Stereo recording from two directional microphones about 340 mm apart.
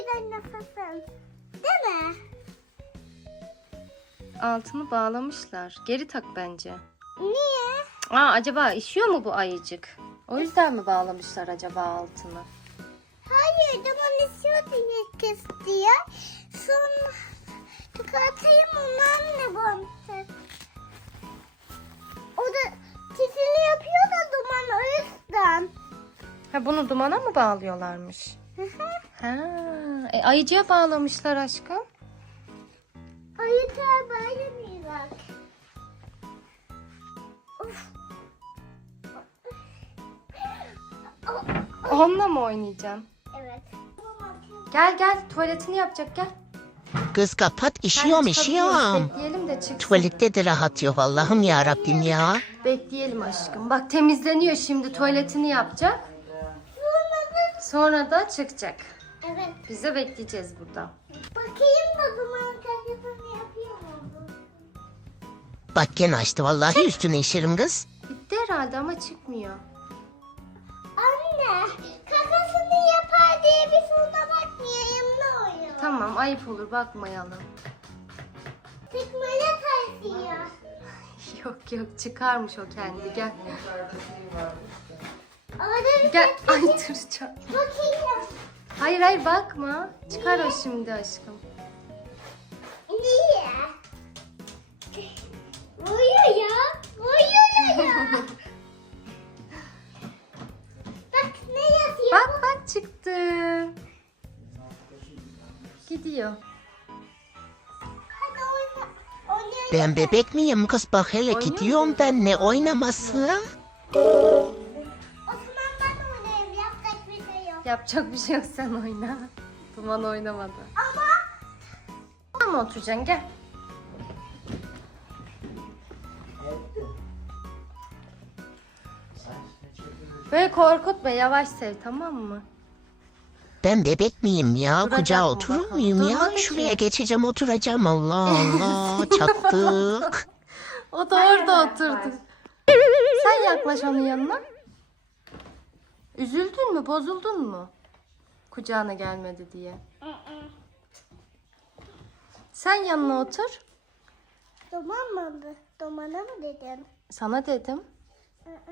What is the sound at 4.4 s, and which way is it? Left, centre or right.
Speech, centre.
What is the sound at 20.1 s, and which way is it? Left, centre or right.
A child's voice, centre.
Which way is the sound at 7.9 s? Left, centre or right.
Centre.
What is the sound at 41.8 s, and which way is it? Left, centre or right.
A child's voice, centre.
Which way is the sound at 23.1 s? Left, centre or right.
Centre.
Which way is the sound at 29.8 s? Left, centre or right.
Right.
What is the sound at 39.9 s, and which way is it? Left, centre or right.
Music, centre.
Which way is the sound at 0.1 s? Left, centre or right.
Centre.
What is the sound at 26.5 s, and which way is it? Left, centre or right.
A woman's voice, centre.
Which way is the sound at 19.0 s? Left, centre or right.
Centre.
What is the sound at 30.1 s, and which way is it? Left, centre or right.
A woman's voice, centre.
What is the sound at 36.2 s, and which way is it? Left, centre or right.
Music, centre.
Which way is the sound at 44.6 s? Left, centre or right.
Centre.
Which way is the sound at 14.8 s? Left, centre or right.
Centre.